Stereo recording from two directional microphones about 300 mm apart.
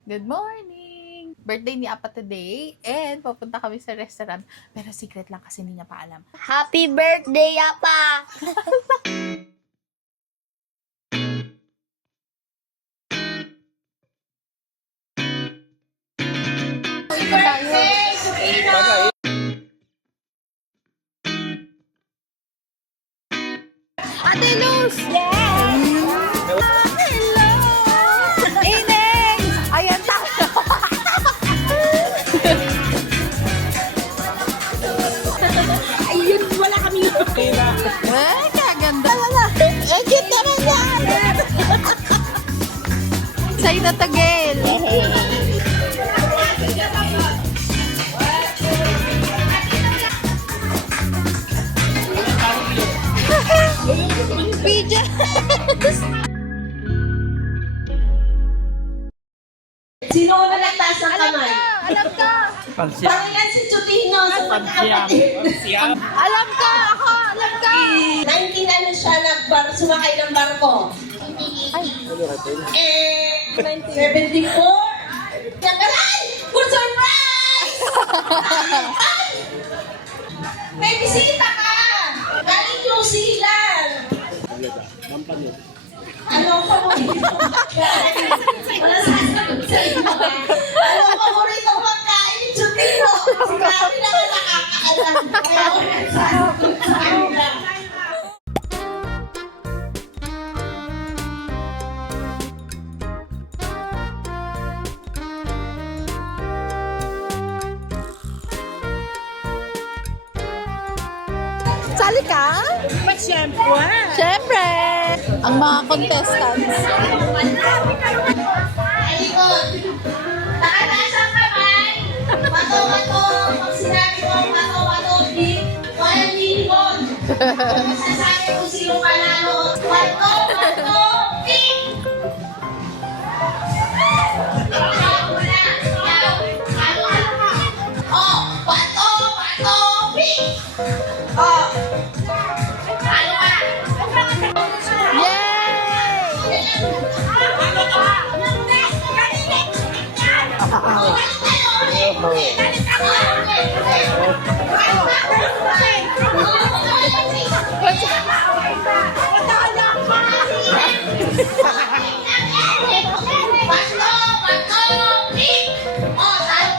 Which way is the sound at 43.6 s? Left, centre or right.
Centre.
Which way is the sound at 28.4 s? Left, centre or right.
Centre.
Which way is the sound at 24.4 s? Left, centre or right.
Left.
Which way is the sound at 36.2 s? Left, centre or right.
Centre.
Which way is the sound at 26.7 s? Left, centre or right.
Left.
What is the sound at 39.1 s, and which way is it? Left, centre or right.
Music, centre.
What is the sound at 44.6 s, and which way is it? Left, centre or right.
Music, centre.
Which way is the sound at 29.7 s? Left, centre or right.
Centre.